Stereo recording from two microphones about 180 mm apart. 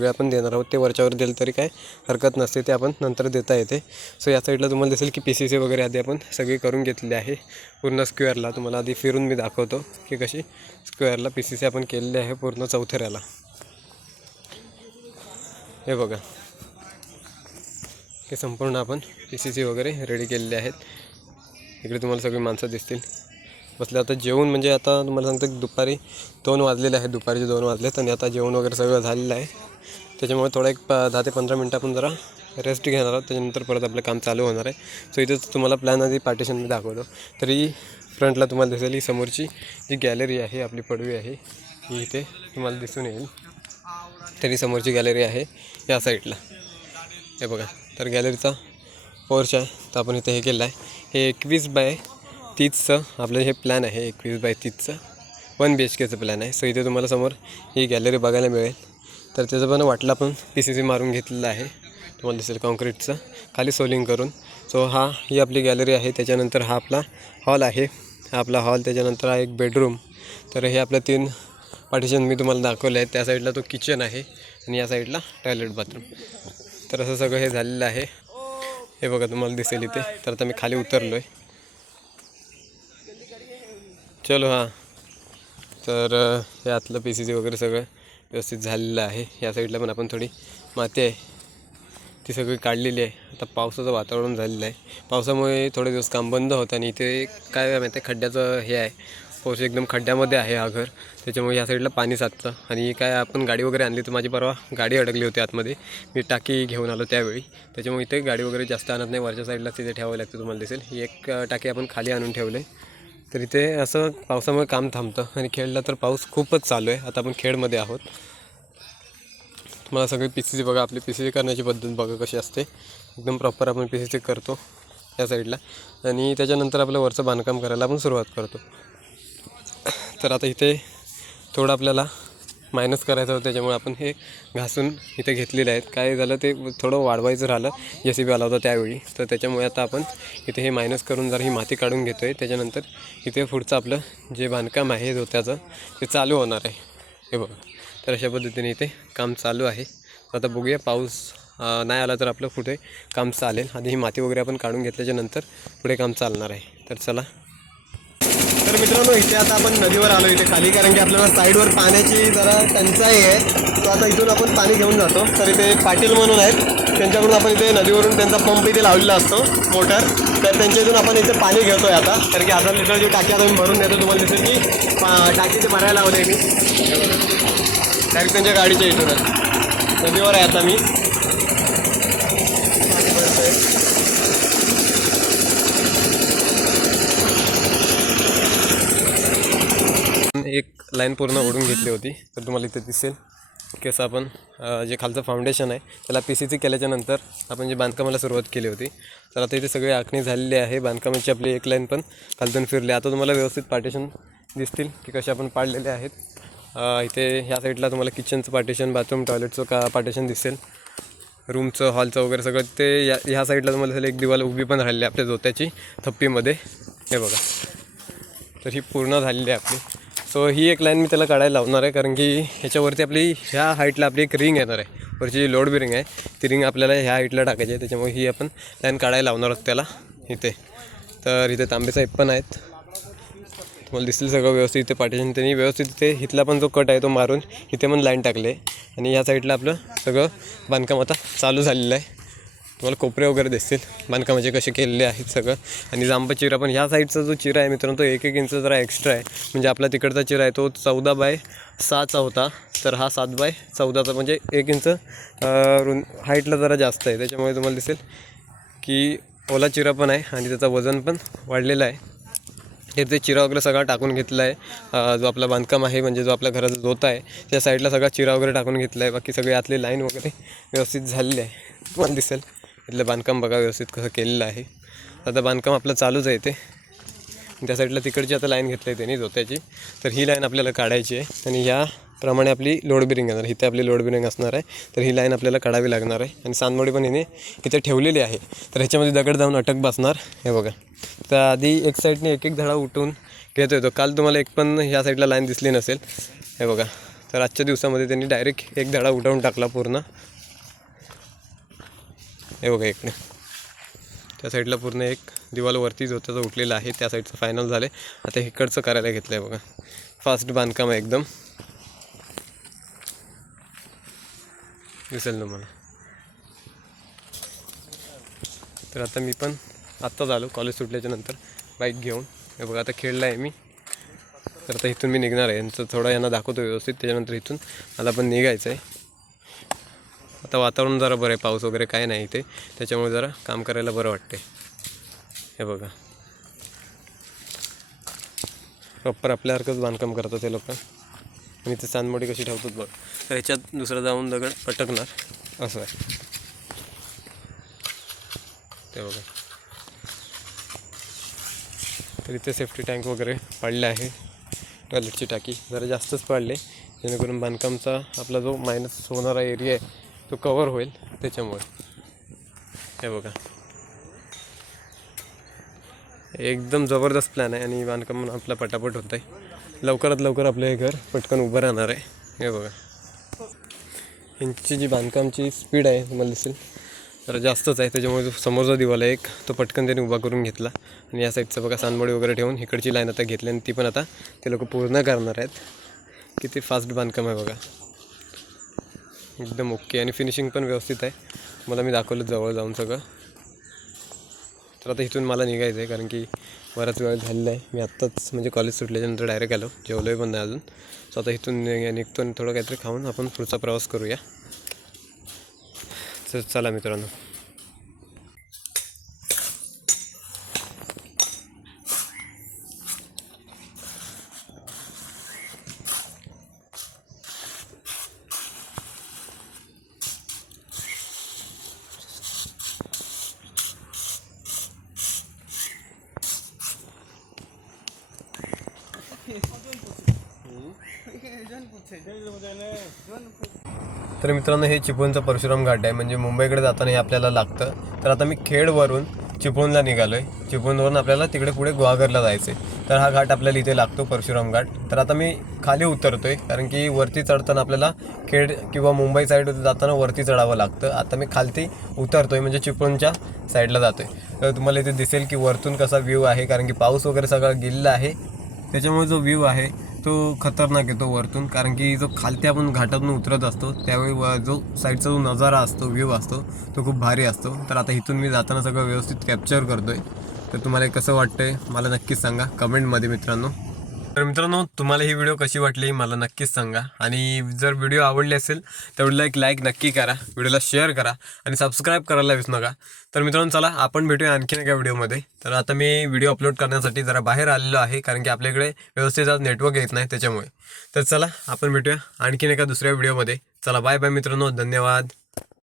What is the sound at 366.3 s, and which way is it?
Speech, 5° right (ahead or behind).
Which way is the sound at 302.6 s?
5° left (ahead or behind).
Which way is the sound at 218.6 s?
Centre (ahead or behind).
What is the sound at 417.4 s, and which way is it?
Spray, 5° right (ahead or behind).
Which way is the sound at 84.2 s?
5° left (ahead or behind).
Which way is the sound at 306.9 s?
Centre (ahead or behind).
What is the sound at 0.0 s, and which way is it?
Speech, 5° right (ahead or behind).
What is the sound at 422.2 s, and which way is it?
Spray, 25° left (ahead or behind).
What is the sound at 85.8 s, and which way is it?
A man's voice, 5° left (ahead or behind).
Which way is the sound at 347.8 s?
40° left (ahead or behind).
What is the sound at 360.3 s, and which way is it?
Speech, 5° left (ahead or behind).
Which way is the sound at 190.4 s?
5° left (ahead or behind).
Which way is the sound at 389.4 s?
Centre (ahead or behind).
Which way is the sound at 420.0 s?
25° left (ahead or behind).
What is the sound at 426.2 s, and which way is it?
Spray, 30° left (ahead or behind).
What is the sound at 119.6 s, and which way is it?
Speech, 5° left (ahead or behind).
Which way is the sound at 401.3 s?
Centre (ahead or behind).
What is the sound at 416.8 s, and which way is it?
Spray, 20° right (ahead or behind).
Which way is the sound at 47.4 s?
Centre (ahead or behind).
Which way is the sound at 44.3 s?
Centre (ahead or behind).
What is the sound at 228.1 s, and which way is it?
Speech, centre (ahead or behind).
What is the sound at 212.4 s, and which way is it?
Speech, centre (ahead or behind).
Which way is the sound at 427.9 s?
30° right (ahead or behind).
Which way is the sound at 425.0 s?
40° left (ahead or behind).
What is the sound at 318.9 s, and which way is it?
Speech, 10° left (ahead or behind).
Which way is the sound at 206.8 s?
Centre (ahead or behind).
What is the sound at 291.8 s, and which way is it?
Speech, 25° left (ahead or behind).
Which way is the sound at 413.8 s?
5° left (ahead or behind).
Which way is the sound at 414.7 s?
10° right (ahead or behind).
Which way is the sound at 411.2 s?
30° right (ahead or behind).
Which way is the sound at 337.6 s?
65° left (ahead or behind).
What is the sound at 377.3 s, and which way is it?
Speech, 5° left (ahead or behind).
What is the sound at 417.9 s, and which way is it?
Spray, 15° left (ahead or behind).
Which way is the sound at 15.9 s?
Centre (ahead or behind).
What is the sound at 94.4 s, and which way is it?
A man's voice, 5° left (ahead or behind).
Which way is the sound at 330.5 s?
Centre (ahead or behind).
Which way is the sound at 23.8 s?
5° left (ahead or behind).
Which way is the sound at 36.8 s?
Centre (ahead or behind).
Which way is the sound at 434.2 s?
10° right (ahead or behind).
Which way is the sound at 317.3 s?
40° left (ahead or behind).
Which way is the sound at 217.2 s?
55° left (ahead or behind).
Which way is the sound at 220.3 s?
Centre (ahead or behind).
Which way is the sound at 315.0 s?
5° left (ahead or behind).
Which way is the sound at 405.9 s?
Centre (ahead or behind).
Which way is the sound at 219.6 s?
20° left (ahead or behind).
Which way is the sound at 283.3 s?
Centre (ahead or behind).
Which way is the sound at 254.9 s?
15° left (ahead or behind).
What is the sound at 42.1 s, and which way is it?
Speech, 5° left (ahead or behind).